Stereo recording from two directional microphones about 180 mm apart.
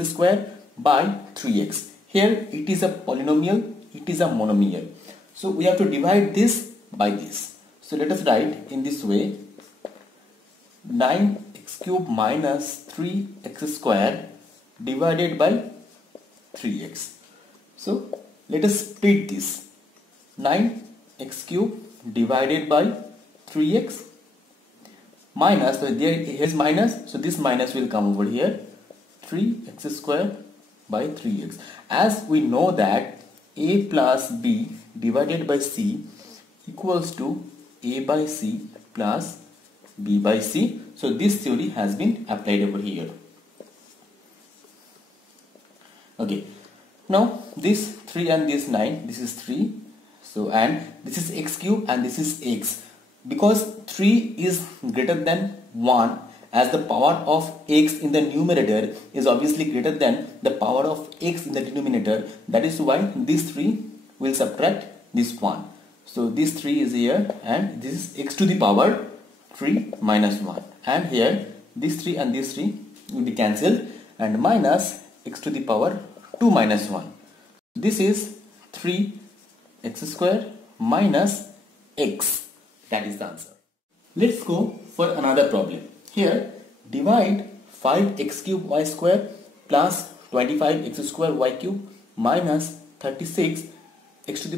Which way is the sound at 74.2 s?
25° right (ahead or behind).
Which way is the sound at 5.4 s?
35° right (ahead or behind).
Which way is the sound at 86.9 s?
35° right (ahead or behind).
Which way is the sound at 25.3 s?
25° right (ahead or behind).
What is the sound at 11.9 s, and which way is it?
Speech, 25° right (ahead or behind).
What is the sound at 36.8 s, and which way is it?
Speech, 15° right (ahead or behind).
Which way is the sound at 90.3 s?
30° right (ahead or behind).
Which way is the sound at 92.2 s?
30° right (ahead or behind).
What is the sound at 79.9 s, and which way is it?
Speech, 20° right (ahead or behind).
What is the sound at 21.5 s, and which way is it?
Speech, 25° right (ahead or behind).